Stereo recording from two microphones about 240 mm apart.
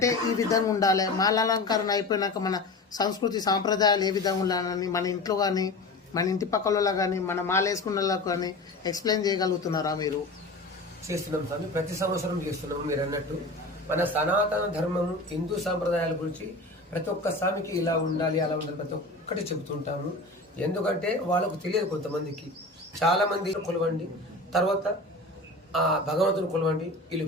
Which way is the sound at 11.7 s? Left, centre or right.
Centre.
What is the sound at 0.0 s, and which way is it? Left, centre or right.
Speech, centre.